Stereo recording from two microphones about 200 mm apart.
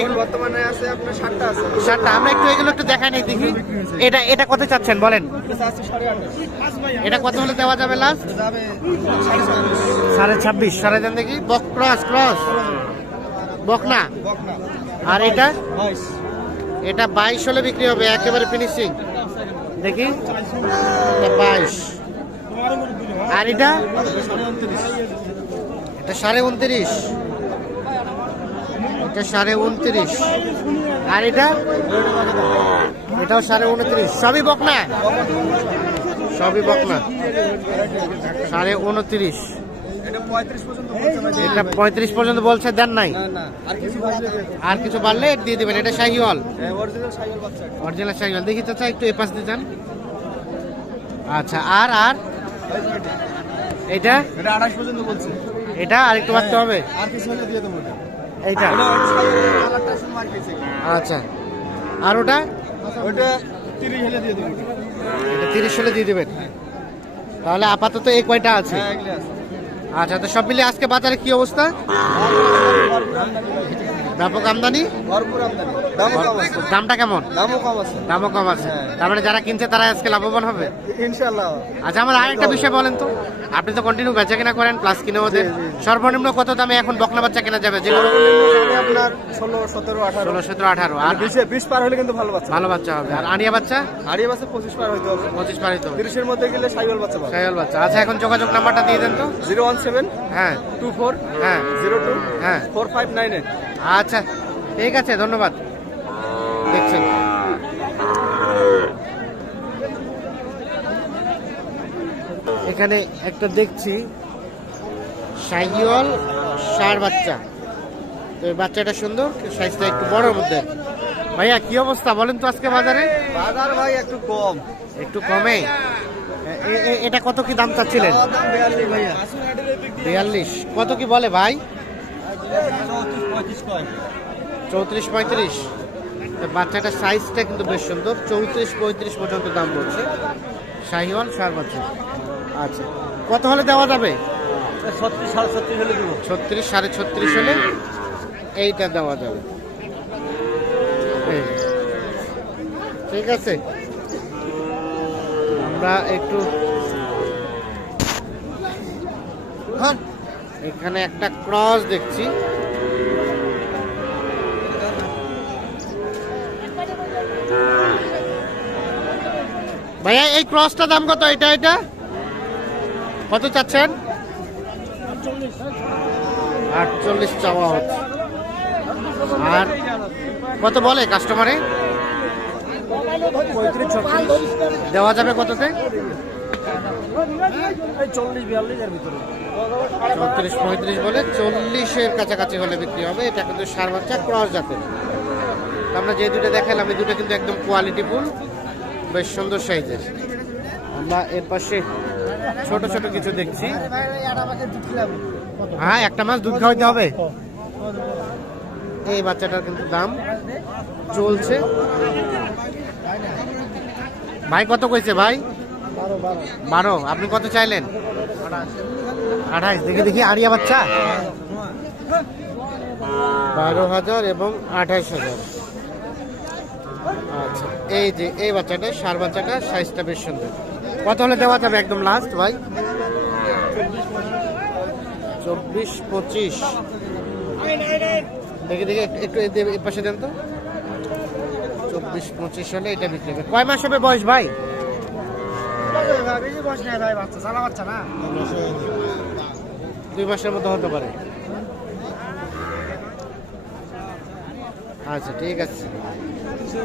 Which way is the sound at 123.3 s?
5° right (ahead or behind).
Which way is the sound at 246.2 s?
5° right (ahead or behind).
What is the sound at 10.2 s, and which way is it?
Speech, 10° right (ahead or behind).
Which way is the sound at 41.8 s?
10° right (ahead or behind).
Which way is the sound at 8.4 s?
45° right (ahead or behind).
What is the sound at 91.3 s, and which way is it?
A man's voice, 10° right (ahead or behind).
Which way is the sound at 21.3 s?
Centre (ahead or behind).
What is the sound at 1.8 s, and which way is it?
A man's voice, 5° left (ahead or behind).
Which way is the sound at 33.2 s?
20° right (ahead or behind).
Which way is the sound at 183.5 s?
15° right (ahead or behind).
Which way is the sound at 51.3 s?
Centre (ahead or behind).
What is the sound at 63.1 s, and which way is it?
A man's voice, 20° left (ahead or behind).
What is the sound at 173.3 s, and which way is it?
A man's voice, 5° right (ahead or behind).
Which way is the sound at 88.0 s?
20° right (ahead or behind).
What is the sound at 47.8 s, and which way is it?
Speech, 5° right (ahead or behind).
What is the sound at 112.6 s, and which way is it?
Speech, 20° right (ahead or behind).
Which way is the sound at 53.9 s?
10° right (ahead or behind).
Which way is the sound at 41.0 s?
40° right (ahead or behind).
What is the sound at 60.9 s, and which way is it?
A man's voice, 20° left (ahead or behind).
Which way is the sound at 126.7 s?
15° right (ahead or behind).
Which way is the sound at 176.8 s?
5° left (ahead or behind).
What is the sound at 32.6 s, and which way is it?
Speech, 30° right (ahead or behind).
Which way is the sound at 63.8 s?
35° left (ahead or behind).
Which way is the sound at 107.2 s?
25° left (ahead or behind).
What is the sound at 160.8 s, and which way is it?
A man's voice, 5° right (ahead or behind).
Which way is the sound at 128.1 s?
60° right (ahead or behind).